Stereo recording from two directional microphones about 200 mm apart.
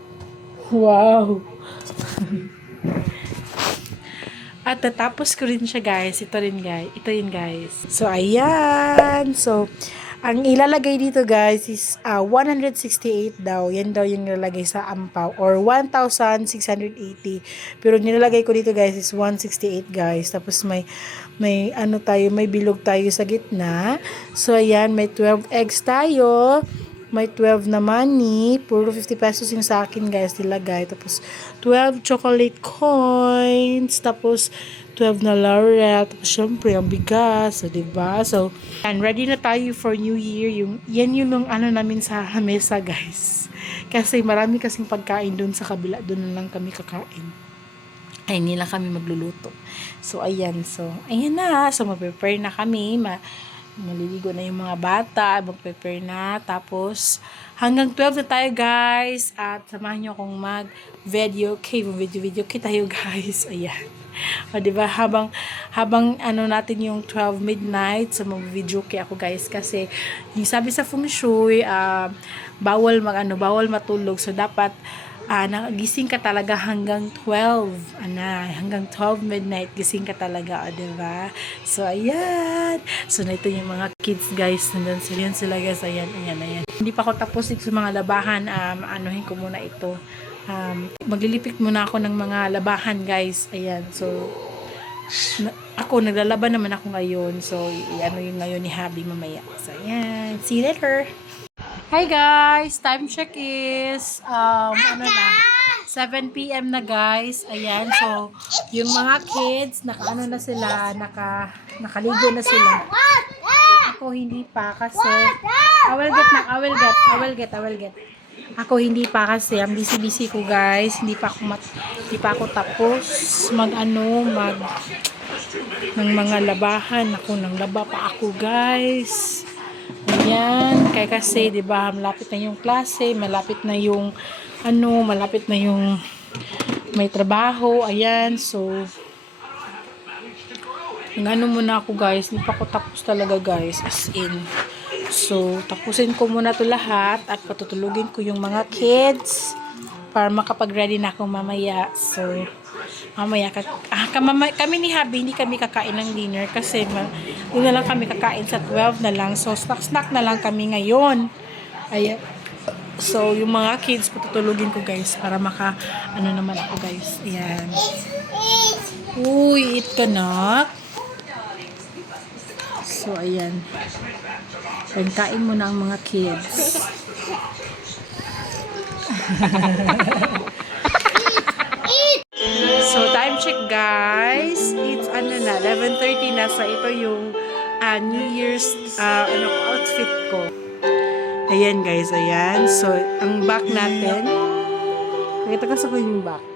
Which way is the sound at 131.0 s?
10° right (ahead or behind).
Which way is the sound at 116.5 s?
10° right (ahead or behind).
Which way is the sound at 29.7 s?
Centre (ahead or behind).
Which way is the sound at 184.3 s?
20° right (ahead or behind).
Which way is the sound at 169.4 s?
45° right (ahead or behind).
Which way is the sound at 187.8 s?
5° right (ahead or behind).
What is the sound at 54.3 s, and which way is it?
Speech, 10° right (ahead or behind).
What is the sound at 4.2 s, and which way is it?
A woman's voice, centre (ahead or behind).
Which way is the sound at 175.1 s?
15° right (ahead or behind).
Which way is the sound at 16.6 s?
Centre (ahead or behind).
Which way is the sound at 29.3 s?
20° right (ahead or behind).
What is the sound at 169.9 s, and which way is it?
A woman's voice, 20° right (ahead or behind).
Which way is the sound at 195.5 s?
5° right (ahead or behind).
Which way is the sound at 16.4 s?
20° right (ahead or behind).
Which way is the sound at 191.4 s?
Centre (ahead or behind).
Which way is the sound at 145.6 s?
15° right (ahead or behind).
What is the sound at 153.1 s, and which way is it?
A woman's voice, centre (ahead or behind).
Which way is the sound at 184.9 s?
15° right (ahead or behind).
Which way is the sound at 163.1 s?
Centre (ahead or behind).